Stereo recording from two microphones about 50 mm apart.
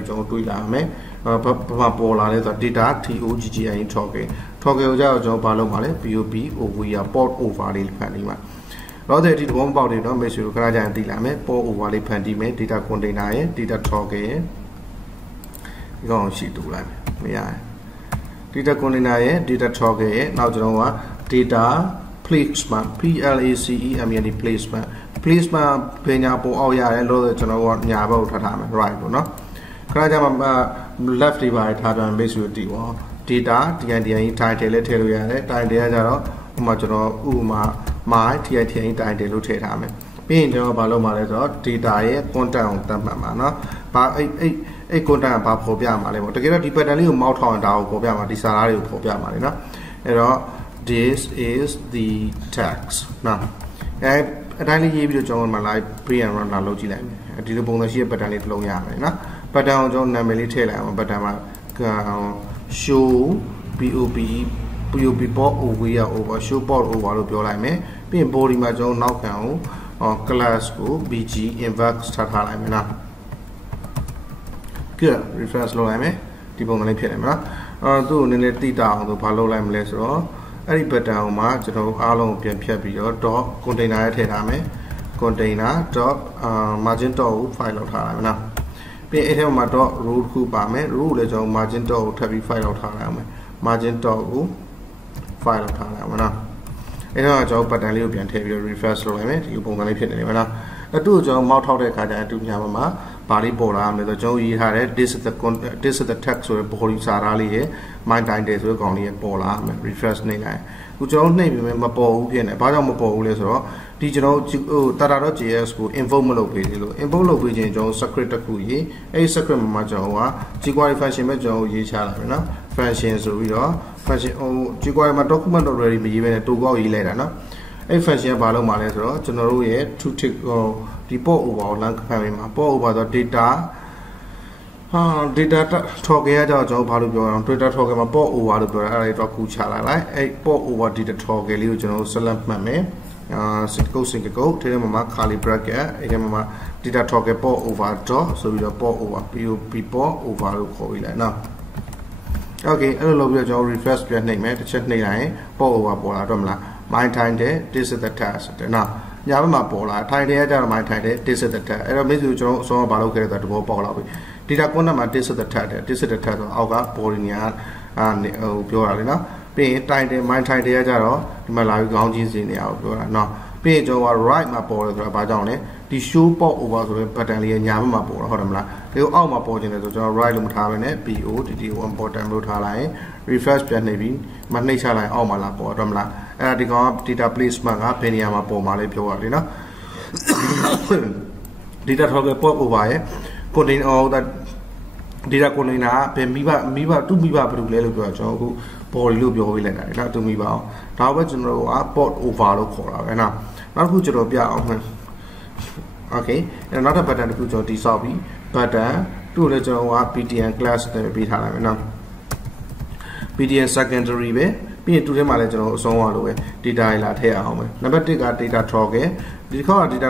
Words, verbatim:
ကျွန်တော်တွေ့လာမယ်ဘာမှပေါ်လာလဲဆိုတော့ data toggin toggin toggin ကိုကြာတော့ကျွန်တော်ဘာလုပ်မှာလဲ bob over port over လေးဖန်တီးမှာတော့ဒီသဘောပေါက်တယ်နော်မိတ်ဆွေတို့ခဏကြာရင်သိလာမယ် port over လေးဖန်တီးမယ် data container ရဲ့ data toggin ရဲ့ဒီကောင်ရှိတူလိုက်မရဘူး data container ရဲ့ data toggin ရဲ့နောက်ကျွန်တော်က data placement p l a c e m e n t placement placement ပညာပေါ်အောင်ရတယ်လို့ကျွန်တော်ကညာဘက်ကိုထားထားမယ် right ပေါ့နော်ခဏကြာမှ left တွေပါထားပြန်မိတ်ဆွေတီးပေါ့ data ဒီကဒီရင် title လေးထည့်လို့ရတယ် title ကကြတော့ဥပမာကျွန်တော်ဥပမာ my ဒီကဒီရင် title လို့ထည့်ထားမယ်ပြီးရင်ကျွန်တော်ဘာလုပ်မှာလဲဆိုတော့ data ရဲ့ content ကိုတတ်မှတ်မှာနော်ဘာအဲ့အဲ့အဲ့ content ကဘာပေါ်ပြမှာလဲပေါ့တကယ်တော့ဒီ pattern လေးကိုမောက်ထောင်တာကိုပေါ်ပြမှာဒီစာသားတွေကိုပေါ်ပြမှာလေနော်အဲ့တော့ this is the text နော်အဲ့အတိုင်းလေးရေးပြီးတော့ကျွန်တော်မှ live pre and run လာလုပ်ကြည့်လိုက်မယ်ဒီလိုပုံစံရှိတဲ့ pattern လေးတစ်လုံးရမယ်နော် pattern ကိုကျွန်တော်နာမည်လေးထည့်လိုက်အောင် pattern မှာ show bob bob port over over show port over လို့ပြောလိုက်မယ်ပြီးရင် body မှာကျွန်တော်နောက်ခံအောင် class ကို bg inverse ထားထားလိုက်မယ်နော် good refresh လုပ်လိုက်မယ်ဒီပုံစံလေးဖြစ်တယ်မနော်အဲသူ့ကိုနည်းနည်းတိတာအောင်ဆိုဘာလုပ်လိုက်မလဲဆိုတော့အဲ့ဒီ pattern မှာကျွန်တော်အားလုံးပြန်ဖြတ်ပြီးတော့ dot container ရဲ့ထည့်ထားမယ် container dot margin dot ကို file လောက်ထားလိုက်မယ်နော်ပြီးအဲ့ထဲမှာ dot row တစ်ခုပါမယ် row ကိုလည်းကျွန်တော် margin dot ကိုထပ်ပြီး file လောက်ထားလိုက်အောင်မယ် margin dot ကို file လောက်ထားလိုက်အောင်နော်အဲ့တော့ကျွန်တော် pattern လေးကိုပြန်ထည့်ပြီးတော့ refresh လုပ်လိုက်မယ်ဒီလိုပုံစံလေးဖြစ်နေတယ်မနော်အဲ့တူကျွန်တော်မောက်ထောက်တဲ့အခါကျရင်တူညာမှာဘာလေးပေါ်လာမယ်ဆိုတော့ကျွန်တော်ရေးထားတဲ့ this is the this is the text ဆိုတဲ့ body စာသားလေးရဲ့ my title ဆိုတဲ့ကောင်လေးရဲ့ပေါ်လာမယ် refresh နှိပ်လိုက်အခုကျွန်တော်နှိပ်ပြီးမပေါ်ဘူးဖြစ်နေဘာကြောင့်မပေါ်ဘူးလဲဆိုတော့ဒီကျွန်တော်ဟို data.js ကို invoke မလုပ်ပေးသေးလို့ invoke လုပ်ပေးခြင်းကျွန်တော် script တစ်ခုရေးအဲ့ဒီ script မှာကျွန်တော်က jQuery function ပဲကျွန်တော်ရေးချလာတယ်နော် function ဆိုပြီးတော့ function ဟို jQuery မှာ document.ready မရေးဘဲနဲ့တူကောက်ရေးလိုက်တာနော်အဲ့ function ကဘာလုပ်မှာလဲဆိုတော့ကျွန်တော်တို့ရဲ့ to tick ဟိုဒီ port over ကို link ခံပေးမှာ port over ဆို data ဟာ data toggin ကကြောင့်ကျွန်တော်ဘာလို့ပြောရအောင် data toggin မှာ port over လို့ပြောတာအဲ့ဒါတော့ကူချလာလိုက်အဲ့ port over data toggin လေးကိုကျွန်တော် select မှတ်မယ်အာ single single code ထဲမှာ curly bracket အဲ့ဒီမှာ data toggin port over dot ဆိုပြီးတော့ port over bob port over လို့ခေါ်ပြီးလိုက်နော် okay အဲ့လိုလုပ်ပြီးတော့ကျွန်တော် refresh ပြန်နှိပ်မယ်တစ်ချက်နှိပ်လိုက်ရင် port over ပေါ်လာတော့မလား my time တဲ့ this is the task တဲ့နော်ညာဘက်မှာပေါ်လာထိုင်တယ်ကကြတော့ my time တဲ့ this is the task အဲ့တော့မိတ်ဆွေကျွန်တော်အစောကဘာလုပ်ခဲ့လဲဆိုတော့တဘောပေါက်လာပြီ data content မှာ this is the task တဲ့ this is the task ဆိုအောက်က body ညာအာဟိုပြောတာလေနော်ပြီးရင် title my title ကကြတော့ဒီမှာလာပြီးခေါင်းချင်းစီနေအောင်ပြောတာနော်ပြီးရင်ကျွန်တော်က right မှာပေါ်တယ်ဆိုတာဘာကြောင့်လဲဒီ show port over ဆိုတဲ့ pattern လေးညာဘက်မှာပေါ်တော့ဟုတ်တယ်မလားဒီကိုအောက်မှာပေါ်ခြင်းလဲဆိုကျွန်တော် right လို့မထားဘဲနဲ့ bot one bottom လို့ထားလိုက်ရင် refresh ပြန်နေပြီးမနှိပ်ချလိုက်အောက်မှာလာပေါ်တော့မလားအဲ့ဒါဒီကောင် data placement ကဘယ်နေရာမှာပေါ်မှာလဲပြောရတယ်နော် data toggin port over ရဲ့ container all that data container ကဘယ်မိဘမိဘသူ့မိဘဘာလို့လဲလို့ပြောကျွန်တော်အခု body လို့ပြောပေးလိုက်တာလေနော်သူမိဘအောင်ဒါပဲကျွန်တော်တို့က port over လို့ခေါ်တာပဲနော်နောက်တစ်ခုကျွန်တော်ပြအောင်မယ် okay အဲ့နောက်တစ် pattern တစ်ခုကျွန်တော်တိဆောက်ပြီး pattern သူ့လည်းကျွန်တော်က ptn class နဲ့ပေးထားလိုက်မယ်နော် ptn secondary ပဲပြီးရင်တူထဲမှာလည်းကျွန်တော်အဆုံးအလို့ပဲ data လာထည့်အောင်ပဲနံပါတ်oneက data toggin ဒီခေါက်က data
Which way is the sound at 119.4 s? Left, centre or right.
Centre.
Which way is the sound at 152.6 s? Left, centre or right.
Centre.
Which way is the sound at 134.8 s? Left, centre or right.
Centre.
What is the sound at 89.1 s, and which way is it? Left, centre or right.
Speech, centre.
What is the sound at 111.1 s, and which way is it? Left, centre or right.
A man's voice, centre.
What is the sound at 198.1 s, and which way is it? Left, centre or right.
Speech, centre.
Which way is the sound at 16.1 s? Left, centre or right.
Centre.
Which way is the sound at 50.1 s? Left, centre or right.
Centre.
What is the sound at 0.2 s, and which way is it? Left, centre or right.
Speech, centre.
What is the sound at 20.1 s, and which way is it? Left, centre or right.
Speech, centre.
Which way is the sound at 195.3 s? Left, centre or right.
Centre.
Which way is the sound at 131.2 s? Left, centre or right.
Centre.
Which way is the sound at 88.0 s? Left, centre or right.
Centre.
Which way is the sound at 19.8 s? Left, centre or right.
Centre.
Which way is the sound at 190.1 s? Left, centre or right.
Centre.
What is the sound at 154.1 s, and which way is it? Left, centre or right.
A man's voice, centre.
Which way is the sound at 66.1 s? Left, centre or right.
Centre.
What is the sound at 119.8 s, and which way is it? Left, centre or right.
A man's voice, centre.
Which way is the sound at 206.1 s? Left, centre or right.
Centre.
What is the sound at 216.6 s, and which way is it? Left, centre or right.
Speech, centre.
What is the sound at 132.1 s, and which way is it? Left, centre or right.
A man's voice, centre.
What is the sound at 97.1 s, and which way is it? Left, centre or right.
Speech, centre.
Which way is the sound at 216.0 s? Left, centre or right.
Centre.